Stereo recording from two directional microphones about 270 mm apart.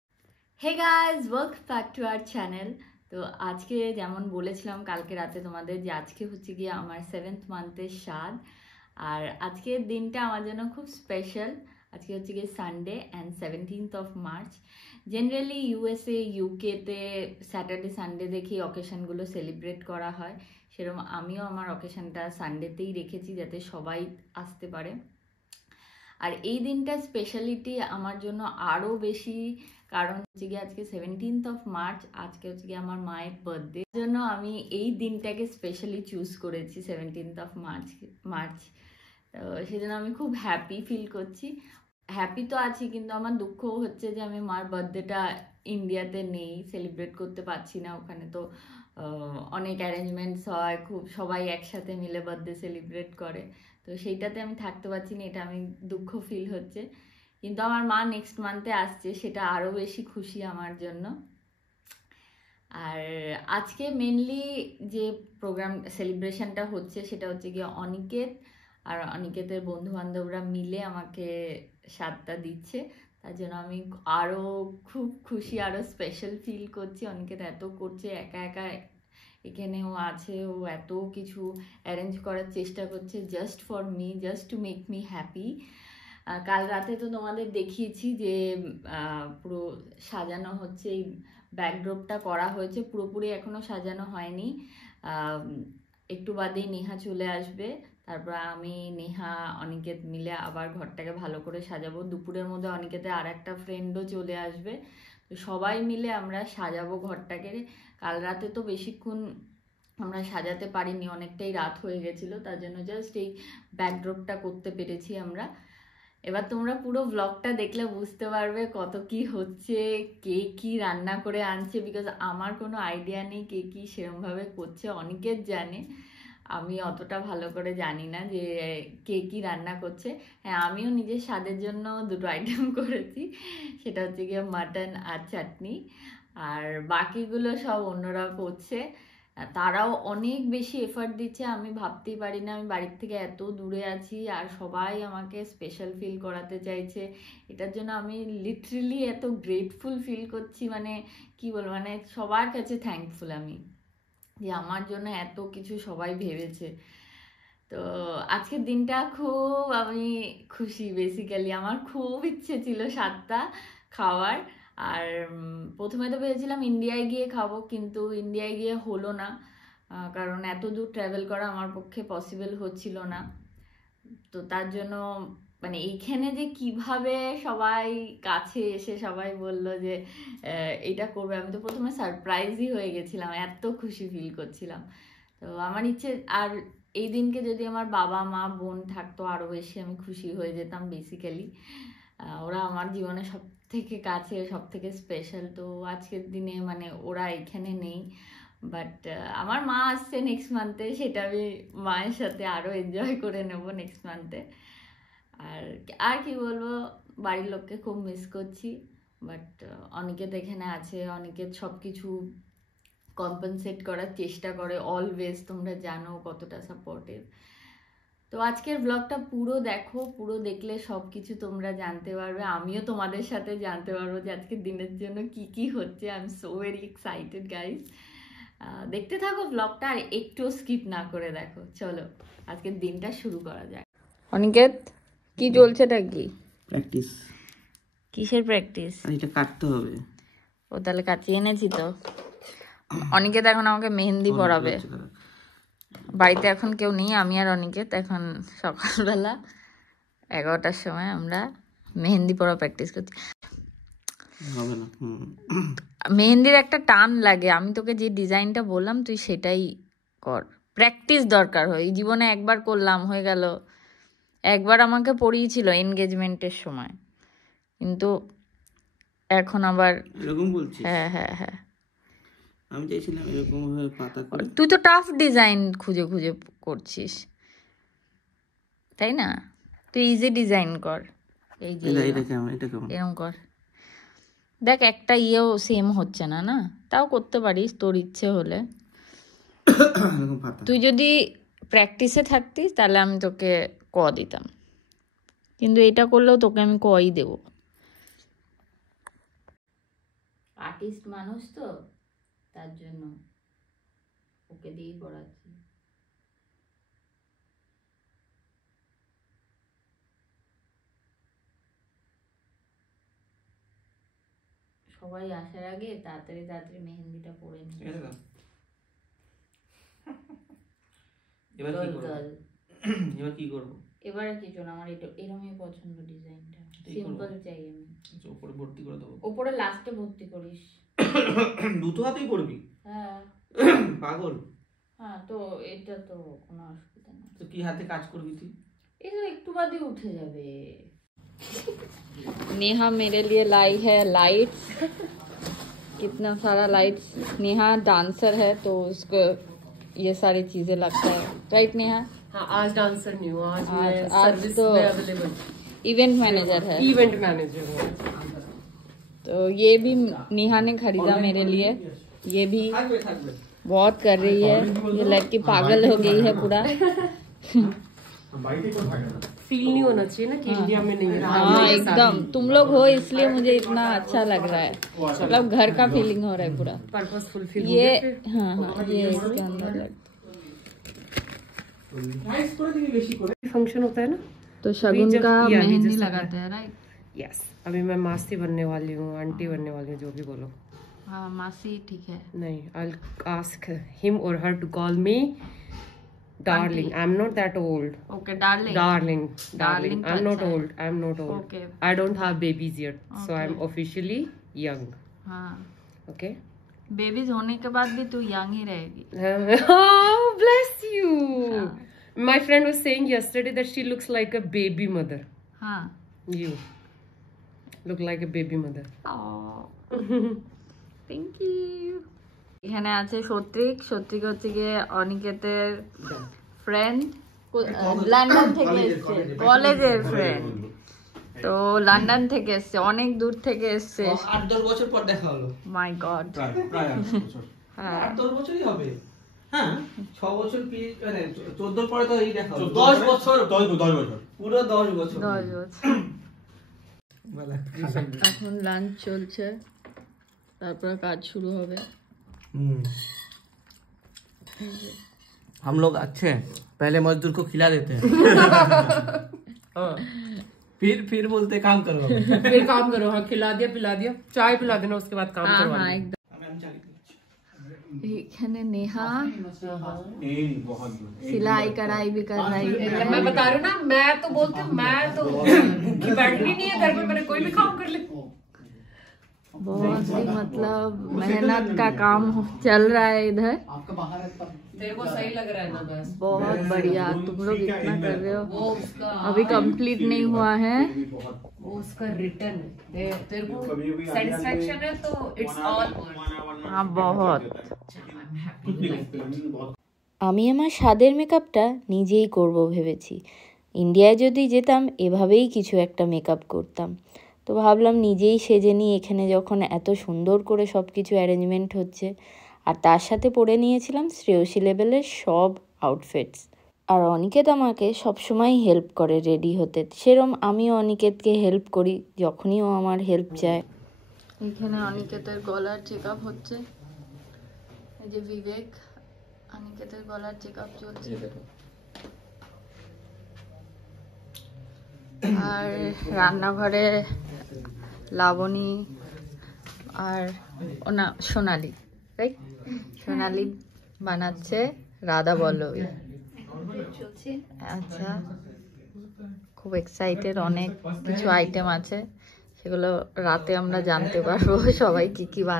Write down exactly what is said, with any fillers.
Hey guys, welcome back to our channel. तो आज के যেমন বলেছিলাম কালকে রাতে তোমাদের যে আজকে হচ্ছে গিয়ে আমার সেভেন্থ মান্থের স্বাদ। আর আজকের দিনটা আমার জন্য খুব স্পেশাল। আজকে হচ্ছে গিয়ে Sunday and seventeenth of March. Generally USA ইউকেতে স্যাটারডে সানডে দেখি অকেশনগুলো সেলিব্রেট করা হয়, সেরকম আমিও আমার অকেশনটা সানডেতেই রেখেছি যাতে সবাই আসতে পারে। আর এই দিনটা স্পেশালিটি আমার জন্য আরও বেশি, কারণ হচ্ছে গিয়ে আজকে সেভেন্টিন্থ অফ মার্চ, আজকে হচ্ছে গিয়ে আমার মায়ের বার্থডে। জন্য আমি এই দিনটাকে স্পেশালি চুজ করেছি সেভেন্টিন্থ অফ মার্চ মার্চ তো সেজন্য আমি খুব হ্যাপি ফিল করছি। হ্যাপি তো আছি, কিন্তু আমার দুঃখও হচ্ছে যে আমি মার বার্থডেটা ইন্ডিয়াতে নেই, সেলিব্রেট করতে পারছি না। ওখানে তো অনেক অ্যারেঞ্জমেন্টস হয়, খুব সবাই একসাথে মিলে বার্থডে সেলিব্রেট করে, তো সেইটাতে আমি থাকতে পারছি না, এটা আমি দুঃখ ফিল হচ্ছে। কিন্তু আমার মা নেক্সট মান্থে আসছে, সেটা আরও বেশি খুশি আমার জন্য। আর আজকে মেনলি যে প্রোগ্রাম সেলিব্রেশনটা হচ্ছে সেটা হচ্ছে গিয়ে অনিকেত আর অনিকেতের বন্ধু বান্ধবরা মিলে আমাকে স্বাদটা দিচ্ছে, তার জন্য আমি আরও খুব খুশি, আরও স্পেশাল ফিল করছি। অনিকেত এত করছে, একা একা এখানেও আছে, ও এত কিছু অ্যারেঞ্জ করার চেষ্টা করছে just for me, just to make me happy. কাল রাতে তো তোমাদের দেখিয়েছি যে পুরো সাজানো হচ্ছে, এই ব্যাকড্রপটা করা হয়েছে, পুরোপুরি এখনও সাজানো হয়নি। একটু বাদেই নেহা চলে আসবে, তারপর আমি নেহা অনিকেত মিলে আবার ঘরটাকে ভালো করে সাজাবো। দুপুরের মধ্যে অনিকেতের আর একটা ফ্রেন্ডও চলে আসবে, তো সবাই মিলে আমরা সাজাবো ঘরটাকে। কাল রাতে তো বেশিক্ষণ আমরা সাজাতে পারিনি, অনেকটাই রাত হয়ে গেছিলো, তার জন্য জাস্ট এই ব্যাকড্রপটা করতে পেরেছি আমরা। এবার তোমরা পুরো ব্লগটা দেখলে বুঝতে পারবে কত কি হচ্ছে, কে কি রান্না করে আনছে, বিকজ আমার কোনো আইডিয়া নেই কে কি সেরকমভাবে করছে। অনেকের জানে, আমি অতটা ভালো করে জানি না যে কে কি রান্না করছে। হ্যাঁ, আমিও নিজের স্বাদের জন্য দুটো আইটেম করেছি, সেটা হচ্ছে গিয়ে মাটন আর চাটনি, আর বাকিগুলো সব অন্যরা করছে। তারাও অনেক বেশি এফার্ট দিচ্ছে, আমি ভাবতেই পারি না আমি বাড়ির থেকে এত দূরে আছি আর সবাই আমাকে স্পেশাল ফিল করাতে চাইছে। এটার জন্য আমি লিটারেলি এত গ্রেটফুল ফিল করছি, মানে কি বলবো, মানে সবার কাছে থ্যাঙ্কফুল আমি যে আমার জন্য এত কিছু সবাই ভেবেছে। তো আজকের দিনটা খুব আমি খুশি। বেসিক্যালি আমার খুব ইচ্ছে ছিল সাতটা খাওয়ার, আর প্রথমে তো ভেবেছিলাম ইন্ডিয়ায় গিয়ে খাবো, কিন্তু ইন্ডিয়ায় গিয়ে হলো না, কারণ এত দূর ট্রাভেল করা আমার পক্ষে পসিবল হচ্ছিল না। তো তার জন্য মানে এইখানে যে কিভাবে সবাই কাছে এসে সবাই বলল যে এটা করবে, আমি তো প্রথমে সারপ্রাইজই হয়ে গেছিলাম, এত খুশি ফিল করছিলাম। তো আমার ইচ্ছে, আর এই দিনকে যদি আমার বাবা মা বোন থাকতো আরও বেশি আমি খুশি হয়ে যেতাম। বেসিক্যালি ওরা আমার জীবনে সব থেকে কাছে, সব থেকে স্পেশাল। তো আজকের দিনে মানে ওরা এখানে নেই, বাট আমার মা আসছে নেক্সট মান্থে, সেটা আমি মায়ের সাথে আরও এনজয় করে নেব নেক্সট মান্থে। আর আর কি বলবো, বাড়ির লোককে খুব মিস করছি, বাট অনিকেত এখানে আছে, অনিকেত সব কিছু কম্পেনসেট করার চেষ্টা করে অলওয়েজ, তোমরা জানো কতটা সাপোর্টিভ। তো আজকের ব্লগটা পুরো দেখো, পুরো দেখলে সব কিছু তোমরা জানতে পারবে, আমিও তোমাদের সাথে জানতে পারবো যে আজকের দিনের জন্য কি কি হচ্ছে। I am so very excited guys. দেখতে থাকো ব্লগটা, আর একটু স্কিপ না করে দেখো। চলো আজকের দিনটা শুরু করা যায়। অনিকেত, কি চলছেটা কি? প্র্যাকটিস। কিসের প্র্যাকটিস? এটা কাটতে হবে। ও তাহলে কাটিয়ে এনেছি তো। অনিকেত এখন আমাকে মেহেন্দি পরাবে। বাড়িতে এখন কেউ নেই, আমি আর অনিকেত এখন সকালবেলা এগারোটার সময় আমরা মেহেন্দি পরা প্র্যাকটিস করছি। মেহেন্দির একটা টান লাগে, আমি তোকে যে ডিজাইনটা বললাম তুই সেটাই কর। প্র্যাকটিস দরকার হয়, এই জীবনে একবার করলাম হয়ে গেল। একবার আমাকে পড়িয়েছিল এনগেজমেন্টের সময়, কিন্তু এখন আবার এরকম বলছিস? হ্যাঁ হ্যাঁ হ্যাঁ, আমি চাইছিলাম এরকম ভাবে পাতা করে। তুই তো টাফ ডিজাইন খুঁজে খুঁজে করছিস। তাই না? তুই ইজি ডিজাইন কর। এই যে এটা কেমন, এটা কেমন, এরকম কর। দেখ একটা ইয়েও সেম হচ্ছে না, না তাও করতে পারিস তোর ইচ্ছে হলে। তুই যদি প্র্যাকটিসে থাকতিস তাহলে আমি তোকে ক দিতাম, কিন্তু এটা করলেও তোকে আমি কই দেব। আর্টিস্ট মানুষ তো, তার জন্য ওকে দিয়েই পড়াচ্ছি। সবাই আসার আগে তাড়াতাড়ি তাড়াতাড়ি মেহেন্দিটা পরে নি। এবার কি করব? এবার কি করব? এবারে কিছু না, আমার এটা এরকমই পছন্দ ডিজাইনটা, সিম্পল চাই আমি। আচ্ছা উপরে ভর্তি করে দেব। উপরে লাস্টে ভর্তি করিস। দুটো হাতেই পড়বি? হ্যাঁ পাগল। হ্যাঁ তো এটা তো কোনো অসুবিধা না। তো কি হাতে কাজ করবি তুই? এই তো একটু বাদে উঠে যাবে। नेहा मेरे लिए लाई है लाइट्स, कितना सारा लाइट्स। नेहा डांसर है तो उसको ये सारी चीजें लगता है, राइट नेहा? हाँ आज डांसर नहीं हूँ, आज, आज मैं सर्विस तो में अवेलेबल इवेंट मैनेजर है। इवेंट मैनेजर है। तो ये भी नेहा ने खरीदा मेरे लिए, ये भी बहुत कर रही है, ये लड़की पागल हो गई है पूरा। फील नहीं होना चाहिए ना कि हाँ, इंडिया में नहीं है। हाँ एकदम, तुम लोग हो इसलिए मुझे इतना अच्छा लग रहा है, मतलब घर का फीलिंग हो रहा है पूरा। पर्पसफुल फील ये हाँ हाँ ये इसके अंदर फंक्शन होता है ना, तो शगुन का मेहंदी लगाते हैं, राइट? यस। अभी मैं मासी बनने वाली हूँ, आंटी बनने वाली हूँ, जो भी बोलो। हाँ मासी ठीक है। नहीं, I'll ask him or her to call me darling. I'm not that old. Okay, darling. Darling, darling. I'm not old. I'm not old. Okay. I don't have babies yet, okay. So I'm officially young. हाँ. Okay. Babies होने के बाद भी तू young ही रहेगी. Oh, bless you. हाँ. My friend was saying yesterday that she looks like a baby mother. हाँ. You look like a baby mother. Oh. Thank you. এখানে আছে সত্রিক, সত্রিক হচ্ছে গিয়ে অনিকেতের ফ্রেন্ড, লন্ডন থেকে এসছে, কলেজের ফ্রেন্ড। তো লন্ডন থেকে এসছে, অনেক দূর থেকে এসছে। আট দশ বছর পর দেখা হলো। মাই গড, প্রায় আট বছর। হ্যাঁ আট দশ বছরই হবে। হ্যাঁ ছয় বছর কি মানে চোদ্দ পরে তো এই দেখা হলো। দশ বছর, দশ বছর, পুরো দশ বছর। দশ বছর। এখন লাঞ্চ চলছে, তারপর কাজ শুরু হবে। हम लोग अच्छे हैं, पहले मजदूर को खिला देते हैं फिर फिर बोलते काम करो, फिर काम करो। हाँ खिला दिया पिला दिया, चाय पिला देना, उसके बाद काम करवा देना। एखाने नेहा सिलाई कढ़ाई भी कर रही है। मैं बता रही हूँ ना, मैं तो बोलती हूँ मैं तो भूखी बैठनी नहीं है घर में, मैंने कोई भी काम कर ले। बहुत ही मतलब मेहनत का काम चल रहा है इधर। तेरे को सही लग रहा है ना? बस बहुत बढ़िया, तुम लोग इतना कर रहे हो। अभी कंप्लीट नहीं हुआ है, वो उसका रिटर्न है। तेरे को सेटिस्फेक्शन है तो इट्स ऑल। हाँ बहुत। আমি আমার স্বাদের মেকআপটা নিজেই করব ভেবেছি। ইন্ডিয়ায় যদি যেতাম এভাবেই কিছু একটা মেকআপ করতাম, তো ভাবলাম নিজেই সেজে নিই। এখানে যখন এত সুন্দর করে সব কিছু অ্যারেঞ্জমেন্ট হচ্ছে, আর তার সাথে পরে নিয়েছিলাম শ্রেয়সী লেভেলের সব আউটফিটস। আর অনিকেত আমাকে সবসময় হেল্প করে রেডি হতে, সেরম আমিও অনিকেতকে হেল্প করি যখনই ও আমার হেল্প চায়। এখানে অনিকেতের গলার চেক আপ হচ্ছে, এই যে বিবেক, অনিকেতের গলার চেক আপ চলছে। আর রান্নাঘরে লাবণী আর ওনা সোনালি, রাইট? সোনালি বানাচ্ছে রাধা বল্লভী। আচ্ছা, খুব এক্সাইটেড, অনেক কিছু আইটেম আছে, সেগুলো রাতে আমরা জানতে পারবো সবাই কি কি বানায়।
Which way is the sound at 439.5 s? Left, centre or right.
Centre.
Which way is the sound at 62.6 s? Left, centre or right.
Centre.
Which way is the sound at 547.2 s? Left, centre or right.
Centre.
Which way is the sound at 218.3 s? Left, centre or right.
Centre.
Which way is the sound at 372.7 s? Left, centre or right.
Centre.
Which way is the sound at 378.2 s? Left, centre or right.
Centre.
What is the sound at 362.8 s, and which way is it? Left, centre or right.
Speech, centre.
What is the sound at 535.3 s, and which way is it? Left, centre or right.
Speech, centre.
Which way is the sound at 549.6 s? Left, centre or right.
Centre.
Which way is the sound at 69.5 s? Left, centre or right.
Centre.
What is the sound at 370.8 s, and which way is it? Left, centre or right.
A woman's voice, centre.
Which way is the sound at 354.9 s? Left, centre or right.
Centre.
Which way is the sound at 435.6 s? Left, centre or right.
Centre.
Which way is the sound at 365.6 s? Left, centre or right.
Centre.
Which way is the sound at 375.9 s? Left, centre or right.
Centre.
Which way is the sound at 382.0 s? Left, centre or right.
Centre.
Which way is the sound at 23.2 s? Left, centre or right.
Centre.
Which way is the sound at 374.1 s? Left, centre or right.
Centre.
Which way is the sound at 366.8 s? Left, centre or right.
Centre.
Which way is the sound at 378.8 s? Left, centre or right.
Centre.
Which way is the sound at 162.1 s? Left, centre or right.
Centre.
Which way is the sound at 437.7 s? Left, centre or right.
Centre.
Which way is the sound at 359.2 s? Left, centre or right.
Centre.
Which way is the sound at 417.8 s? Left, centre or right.
Centre.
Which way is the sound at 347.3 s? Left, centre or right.
Centre.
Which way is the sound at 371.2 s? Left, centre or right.
Centre.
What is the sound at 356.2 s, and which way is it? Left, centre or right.
Speech, centre.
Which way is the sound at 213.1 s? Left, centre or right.
Centre.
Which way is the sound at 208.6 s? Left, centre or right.
Centre.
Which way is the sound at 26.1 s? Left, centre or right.
Centre.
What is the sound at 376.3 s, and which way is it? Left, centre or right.
A woman's voice, centre.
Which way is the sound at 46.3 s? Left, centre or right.
Centre.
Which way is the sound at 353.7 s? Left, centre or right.
Centre.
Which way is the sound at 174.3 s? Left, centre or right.
Centre.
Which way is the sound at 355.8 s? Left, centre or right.
Centre.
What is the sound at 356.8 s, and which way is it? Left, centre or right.
Speech, centre.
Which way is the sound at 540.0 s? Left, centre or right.
Centre.